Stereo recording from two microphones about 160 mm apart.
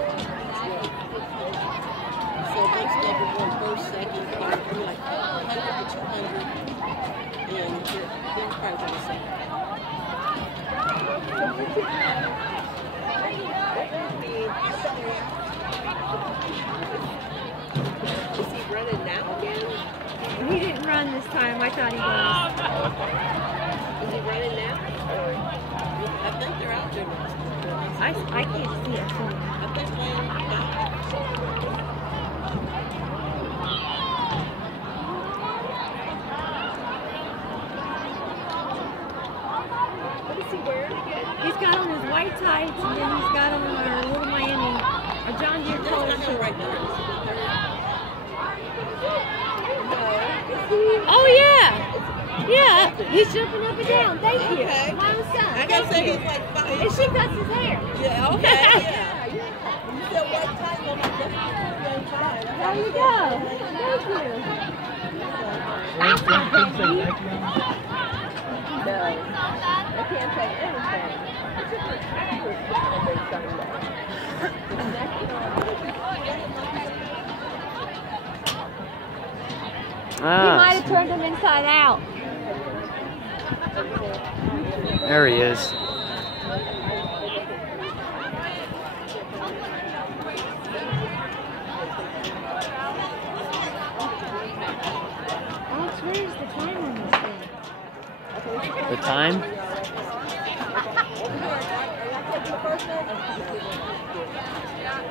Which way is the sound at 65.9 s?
Centre (ahead or behind).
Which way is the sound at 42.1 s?
70° left (ahead or behind).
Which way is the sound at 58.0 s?
80° left.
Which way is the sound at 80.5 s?
25° right (ahead or behind).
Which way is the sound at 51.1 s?
60° left (ahead or behind).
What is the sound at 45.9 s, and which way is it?
Speech, 70° left (ahead or behind).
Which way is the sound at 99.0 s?
5° right (ahead or behind).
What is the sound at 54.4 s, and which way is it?
Speech, 60° left (ahead or behind).